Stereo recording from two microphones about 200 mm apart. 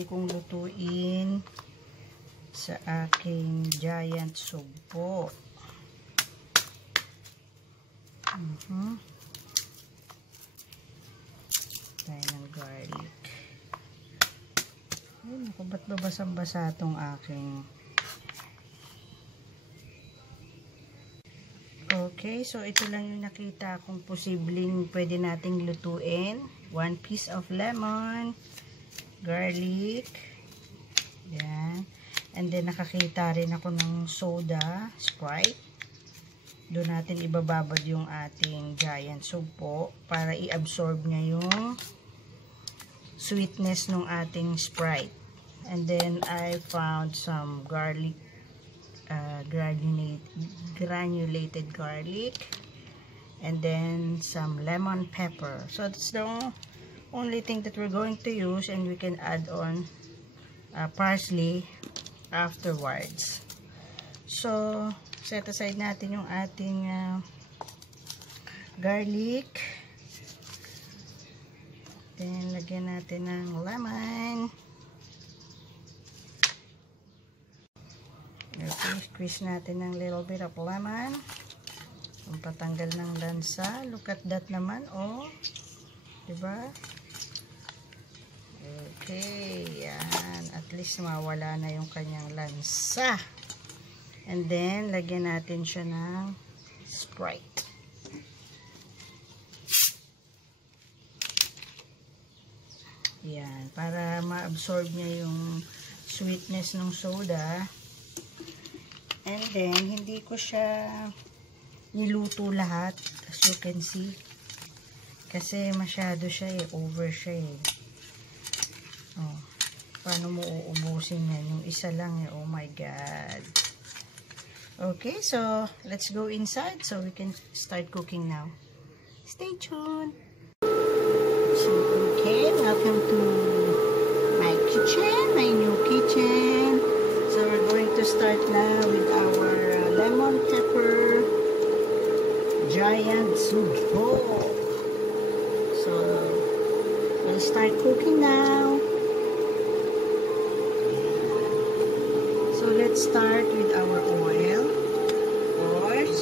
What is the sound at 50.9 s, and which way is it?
Speech, 5° left (ahead or behind).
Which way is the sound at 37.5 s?
Centre (ahead or behind).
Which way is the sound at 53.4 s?
5° left (ahead or behind).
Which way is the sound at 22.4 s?
Centre (ahead or behind).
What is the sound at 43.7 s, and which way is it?
Speech, centre (ahead or behind).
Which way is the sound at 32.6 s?
5° left (ahead or behind).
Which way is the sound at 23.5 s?
10° left (ahead or behind).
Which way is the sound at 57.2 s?
5° left (ahead or behind).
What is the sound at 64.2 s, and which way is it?
Speech, 5° left (ahead or behind).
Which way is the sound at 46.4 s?
5° left (ahead or behind).